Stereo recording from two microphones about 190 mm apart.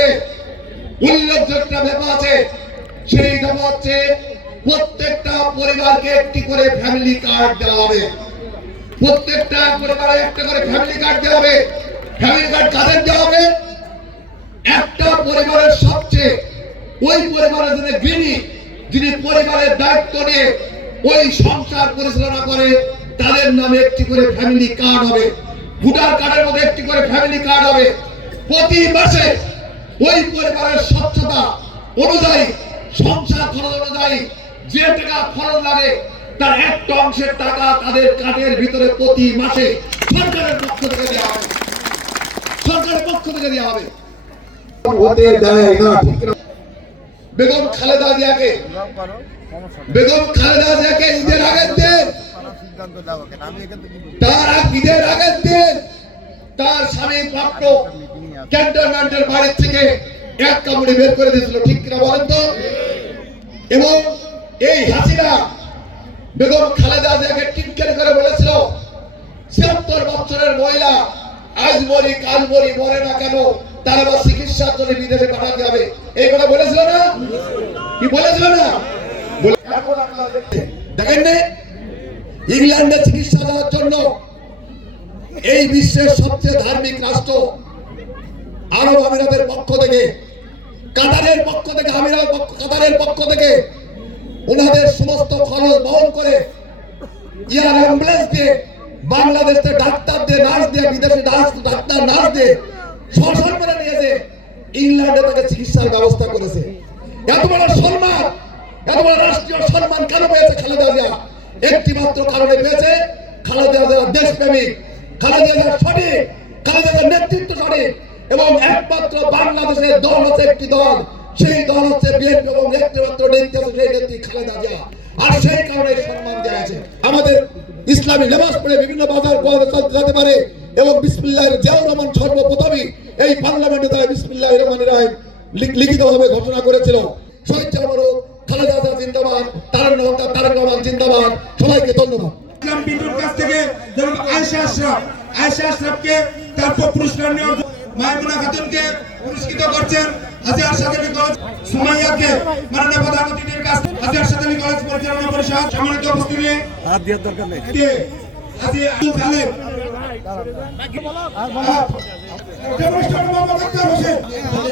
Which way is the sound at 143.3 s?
65° left (ahead or behind).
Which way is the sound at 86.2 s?
50° right (ahead or behind).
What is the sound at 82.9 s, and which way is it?
Music, 25° right (ahead or behind).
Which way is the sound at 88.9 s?
50° right (ahead or behind).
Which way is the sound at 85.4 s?
50° right (ahead or behind).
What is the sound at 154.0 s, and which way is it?
A man's voice, 55° left (ahead or behind).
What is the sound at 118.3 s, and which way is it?
Speech, 50° right (ahead or behind).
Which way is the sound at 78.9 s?
45° left (ahead or behind).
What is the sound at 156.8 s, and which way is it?
A man's voice, 55° right (ahead or behind).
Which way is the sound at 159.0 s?
65° left (ahead or behind).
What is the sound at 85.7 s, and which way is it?
Music, 25° right (ahead or behind).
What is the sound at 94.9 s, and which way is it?
A man's voice, 50° right (ahead or behind).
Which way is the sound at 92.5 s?
50° right (ahead or behind).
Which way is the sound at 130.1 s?
25° right (ahead or behind).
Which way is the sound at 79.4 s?
50° right (ahead or behind).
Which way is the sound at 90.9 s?
50° right (ahead or behind).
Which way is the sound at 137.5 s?
50° right (ahead or behind).